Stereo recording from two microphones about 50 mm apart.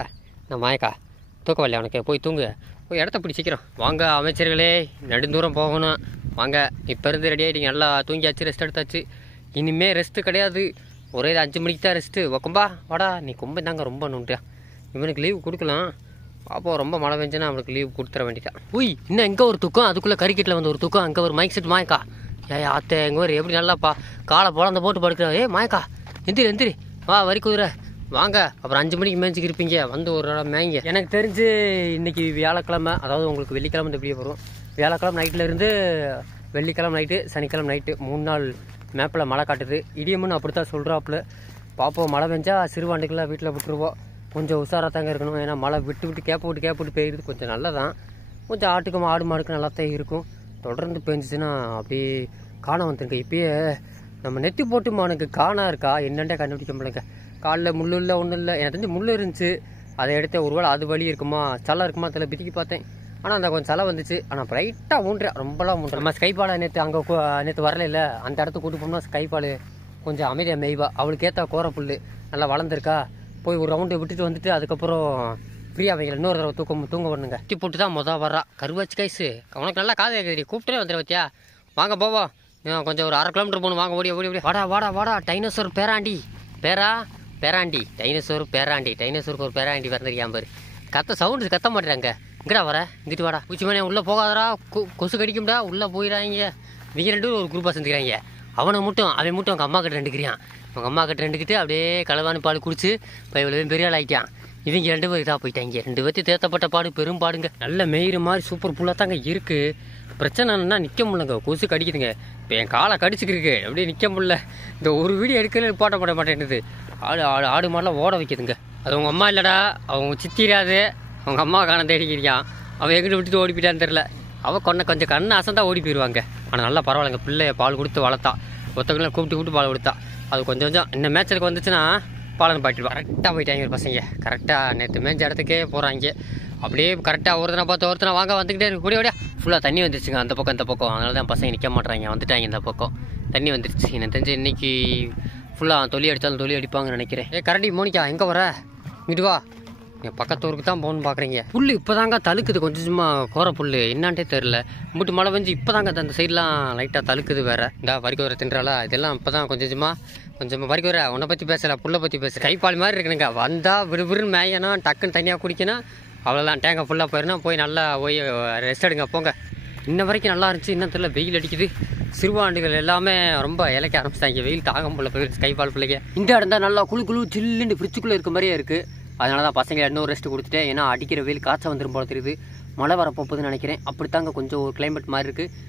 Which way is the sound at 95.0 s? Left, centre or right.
Left.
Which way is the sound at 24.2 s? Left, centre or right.
Left.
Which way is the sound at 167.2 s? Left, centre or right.
Left.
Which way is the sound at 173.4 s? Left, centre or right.
Left.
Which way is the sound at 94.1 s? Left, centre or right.
Left.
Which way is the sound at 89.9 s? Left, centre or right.
Left.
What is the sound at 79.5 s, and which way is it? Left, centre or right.
Speech, left.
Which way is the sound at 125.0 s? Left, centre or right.
Left.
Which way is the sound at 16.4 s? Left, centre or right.
Left.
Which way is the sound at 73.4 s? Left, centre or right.
Left.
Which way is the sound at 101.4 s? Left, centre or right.
Left.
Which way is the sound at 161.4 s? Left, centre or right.
Left.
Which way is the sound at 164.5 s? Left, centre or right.
Left.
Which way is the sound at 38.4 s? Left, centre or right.
Left.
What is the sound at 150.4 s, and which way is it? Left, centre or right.
Speech, left.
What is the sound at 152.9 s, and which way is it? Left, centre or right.
Speech, left.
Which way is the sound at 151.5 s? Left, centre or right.
Left.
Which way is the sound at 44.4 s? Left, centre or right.
Left.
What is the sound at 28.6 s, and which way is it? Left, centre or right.
Speech, left.